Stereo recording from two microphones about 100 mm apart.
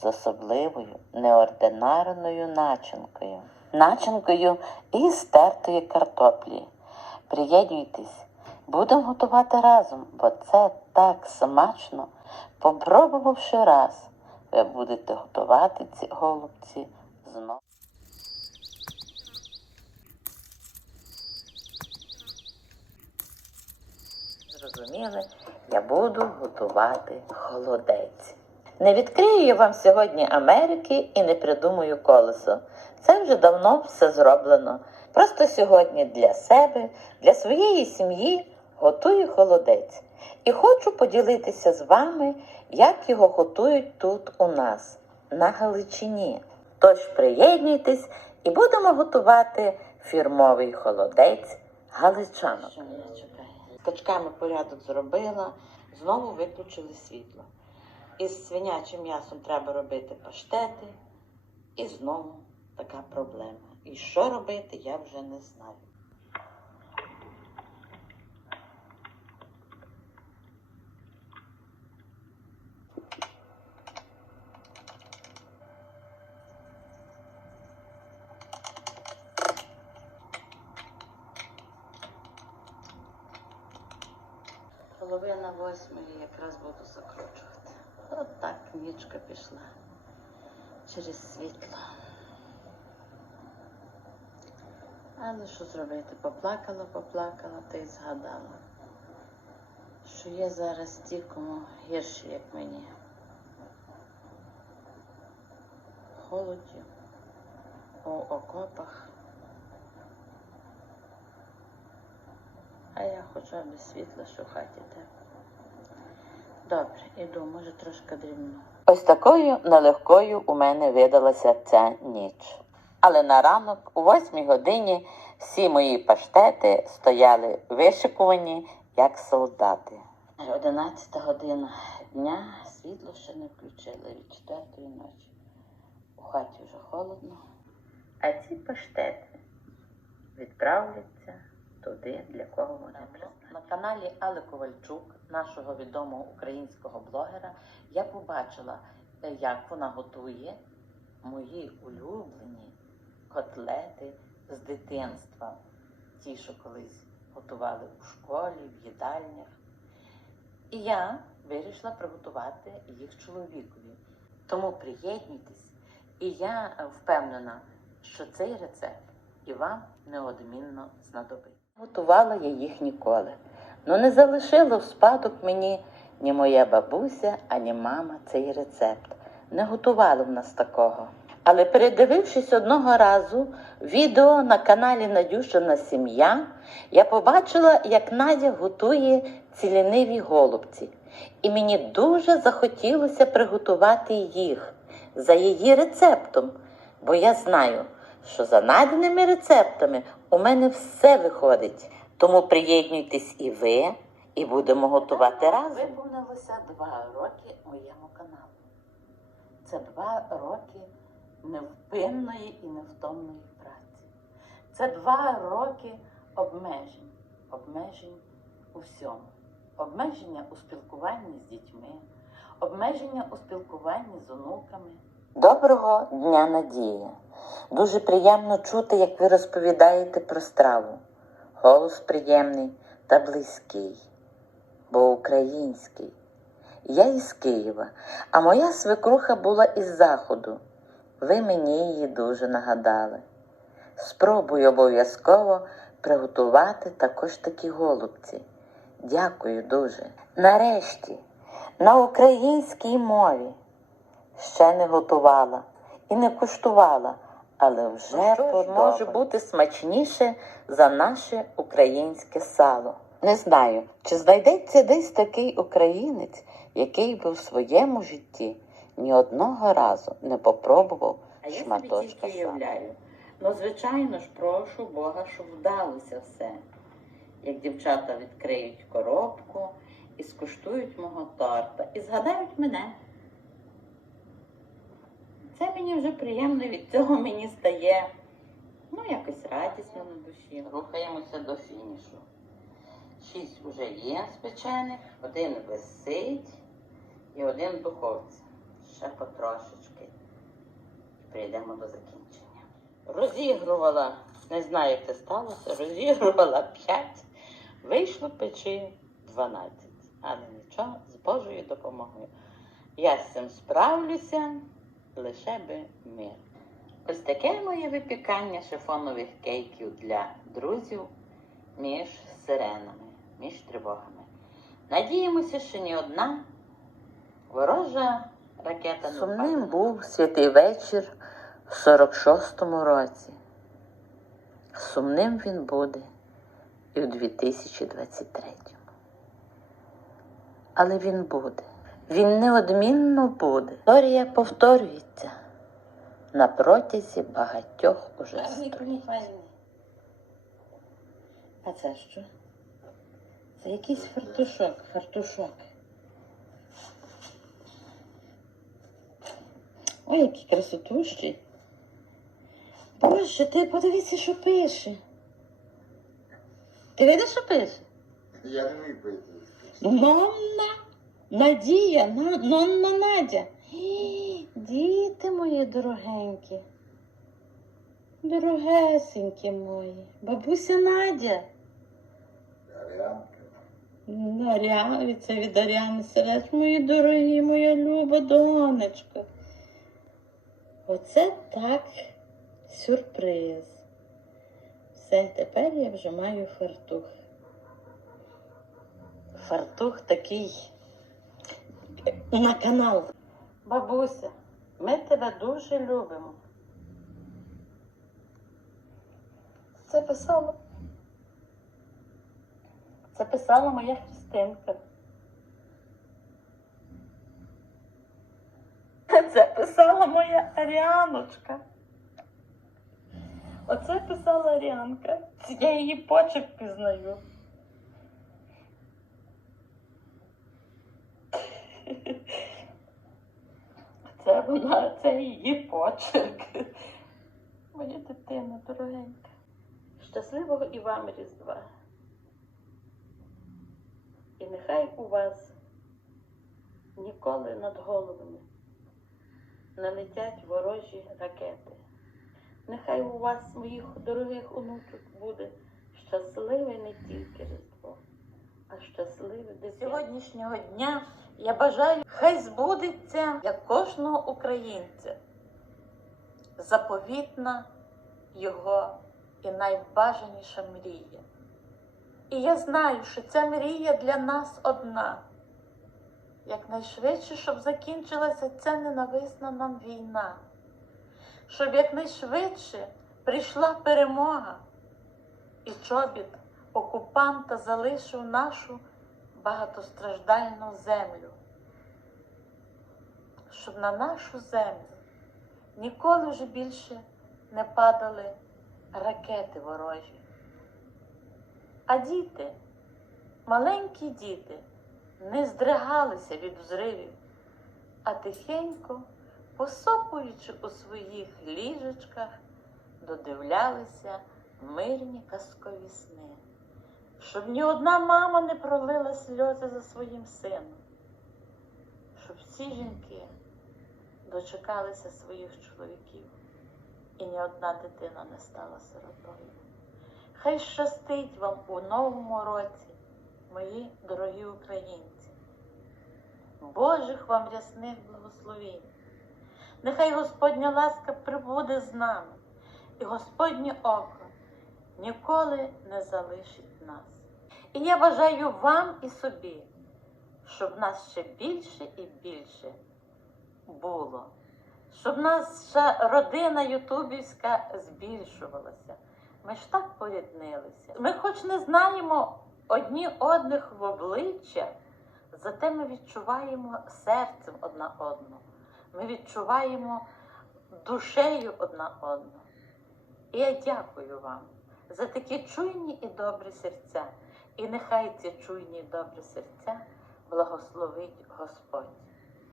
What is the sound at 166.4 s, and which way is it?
A woman's voice, 5° left (ahead or behind).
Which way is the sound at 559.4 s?
Centre (ahead or behind).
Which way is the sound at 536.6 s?
5° left (ahead or behind).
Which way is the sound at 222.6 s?
25° right (ahead or behind).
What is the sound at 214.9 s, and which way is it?
Speech, 30° right (ahead or behind).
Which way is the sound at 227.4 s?
30° right (ahead or behind).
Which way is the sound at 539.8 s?
10° left (ahead or behind).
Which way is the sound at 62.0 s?
Centre (ahead or behind).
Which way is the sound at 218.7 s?
Centre (ahead or behind).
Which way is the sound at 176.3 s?
Centre (ahead or behind).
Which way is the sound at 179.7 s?
Centre (ahead or behind).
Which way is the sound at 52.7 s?
Centre (ahead or behind).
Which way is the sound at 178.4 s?
25° left (ahead or behind).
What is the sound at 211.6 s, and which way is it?
A woman's voice, 30° right (ahead or behind).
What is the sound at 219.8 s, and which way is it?
Speech, 35° right (ahead or behind).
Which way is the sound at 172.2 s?
25° left (ahead or behind).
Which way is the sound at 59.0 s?
5° right (ahead or behind).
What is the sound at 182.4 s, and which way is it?
A woman's voice, centre (ahead or behind).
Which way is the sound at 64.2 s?
5° right (ahead or behind).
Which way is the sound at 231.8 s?
30° right (ahead or behind).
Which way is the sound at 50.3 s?
25° left (ahead or behind).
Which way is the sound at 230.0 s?
30° right (ahead or behind).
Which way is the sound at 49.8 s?
25° left (ahead or behind).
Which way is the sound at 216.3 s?
25° right (ahead or behind).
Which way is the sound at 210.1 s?
30° right (ahead or behind).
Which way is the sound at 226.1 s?
25° left (ahead or behind).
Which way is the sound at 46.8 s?
25° left (ahead or behind).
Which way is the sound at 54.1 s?
Centre (ahead or behind).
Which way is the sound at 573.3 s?
Centre (ahead or behind).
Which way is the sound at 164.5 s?
10° left (ahead or behind).